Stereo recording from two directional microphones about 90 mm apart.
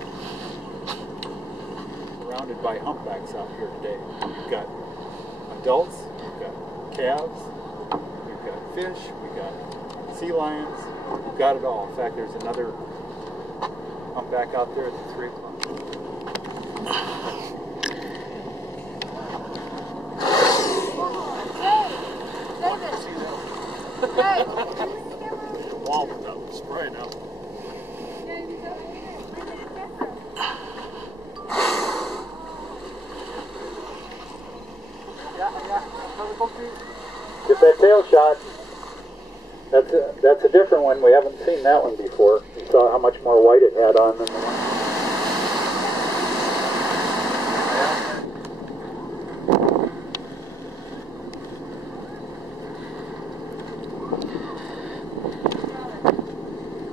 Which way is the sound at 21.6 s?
10° right (ahead or behind).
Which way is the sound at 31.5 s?
Centre (ahead or behind).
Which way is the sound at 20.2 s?
45° left (ahead or behind).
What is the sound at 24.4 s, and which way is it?
Chatter, 50° right (ahead or behind).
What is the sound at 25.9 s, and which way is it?
Vehicle, 40° right (ahead or behind).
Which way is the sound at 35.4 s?
15° right (ahead or behind).